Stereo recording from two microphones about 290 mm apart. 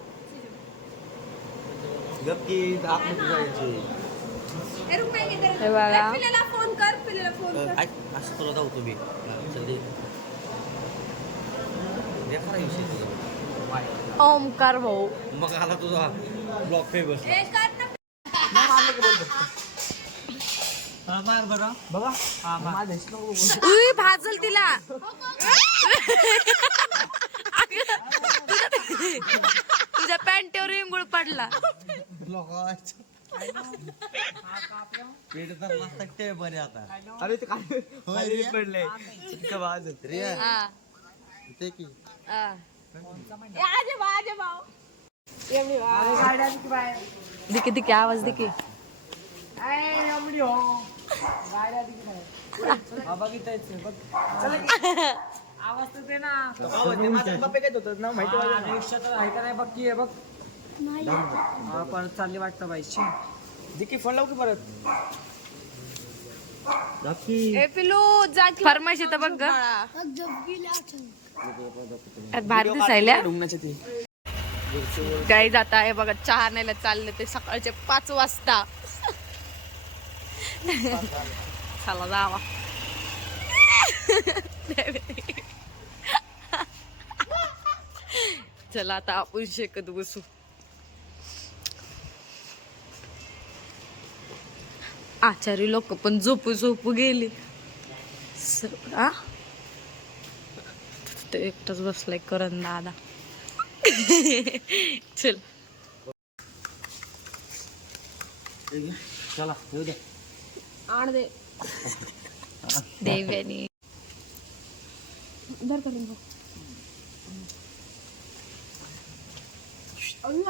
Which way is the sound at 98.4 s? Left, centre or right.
Centre.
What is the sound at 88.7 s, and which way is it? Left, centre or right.
Speech, centre.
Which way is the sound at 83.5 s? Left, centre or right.
Centre.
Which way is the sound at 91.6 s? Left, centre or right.
Centre.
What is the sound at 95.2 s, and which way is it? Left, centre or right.
A man's voice, centre.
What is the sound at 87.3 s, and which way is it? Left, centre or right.
Children playing, left.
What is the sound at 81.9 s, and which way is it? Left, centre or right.
Speech, centre.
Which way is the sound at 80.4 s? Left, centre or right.
Centre.